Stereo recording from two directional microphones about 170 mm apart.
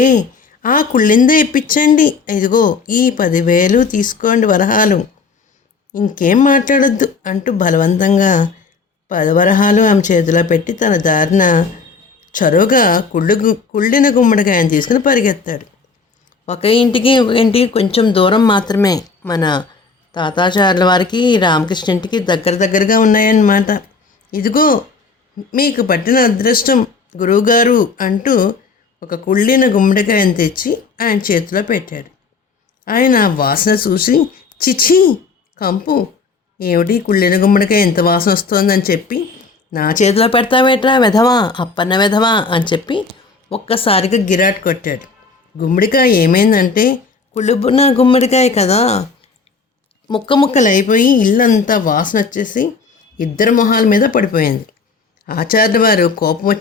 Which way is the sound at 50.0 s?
30° left (ahead or behind).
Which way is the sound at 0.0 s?
50° left (ahead or behind).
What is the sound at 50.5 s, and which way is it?
Speech, 50° left (ahead or behind).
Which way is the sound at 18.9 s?
20° left (ahead or behind).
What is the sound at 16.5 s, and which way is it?
Speech, 35° left (ahead or behind).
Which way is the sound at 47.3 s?
40° left (ahead or behind).